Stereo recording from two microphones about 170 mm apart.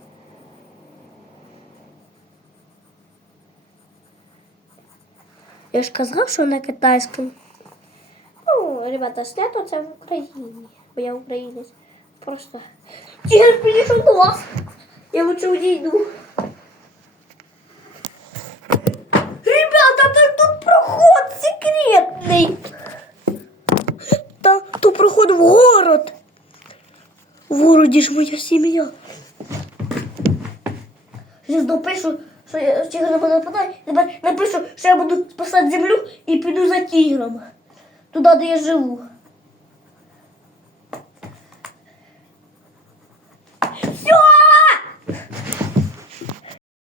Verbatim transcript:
Я ж казав, що на китайському. Ну, ребята, снято це в Україні. Бо я українець. Просто... Я підійшов до вас. Я лучше удійду. Ребята, тут проход секретний. Та тут проход в город. В городі ж моя сім'я. Зараз допишу, що я тигр мене нападає. Тепер напишу, що я буду спасати землю і піду за тигром. Туди, де я живу.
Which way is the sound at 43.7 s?
10° left (ahead or behind).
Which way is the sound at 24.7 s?
35° left (ahead or behind).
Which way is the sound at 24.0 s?
35° left (ahead or behind).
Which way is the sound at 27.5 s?
30° left (ahead or behind).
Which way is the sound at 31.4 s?
Centre (ahead or behind).